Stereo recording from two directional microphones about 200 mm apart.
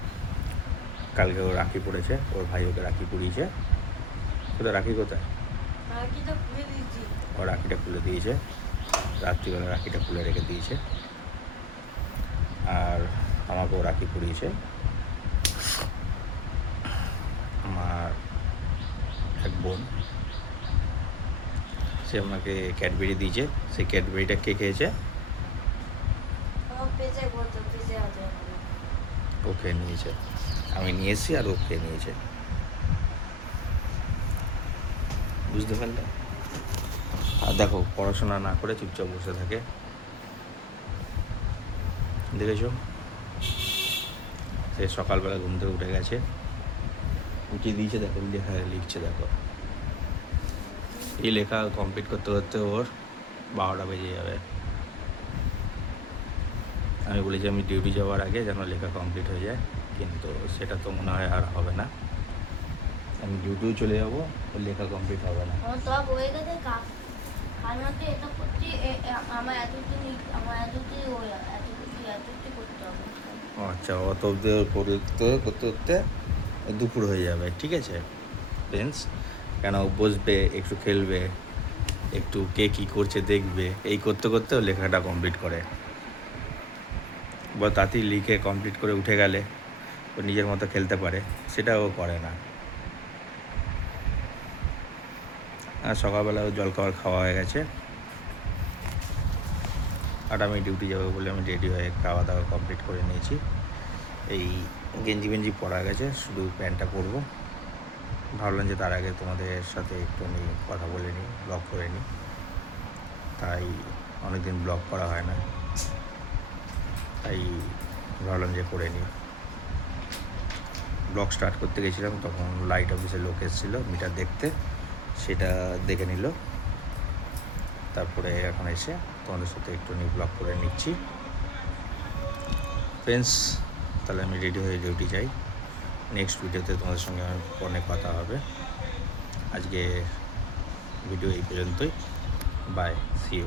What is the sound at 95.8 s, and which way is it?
Speech, 15° left (ahead or behind).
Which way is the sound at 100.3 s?
10° left (ahead or behind).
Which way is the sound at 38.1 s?
10° left (ahead or behind).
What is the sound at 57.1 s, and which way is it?
Speech, 10° right (ahead or behind).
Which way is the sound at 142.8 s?
5° left (ahead or behind).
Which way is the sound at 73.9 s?
15° right (ahead or behind).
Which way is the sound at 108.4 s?
10° left (ahead or behind).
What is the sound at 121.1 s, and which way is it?
Speech, 5° left (ahead or behind).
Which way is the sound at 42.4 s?
Centre (ahead or behind).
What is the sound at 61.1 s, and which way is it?
Speech, 10° right (ahead or behind).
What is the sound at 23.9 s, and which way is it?
Speech, 5° left (ahead or behind).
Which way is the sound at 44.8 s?
5° left (ahead or behind).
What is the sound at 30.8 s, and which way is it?
Speech, centre (ahead or behind).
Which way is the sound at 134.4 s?
10° left (ahead or behind).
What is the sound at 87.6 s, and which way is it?
Speech, 20° left (ahead or behind).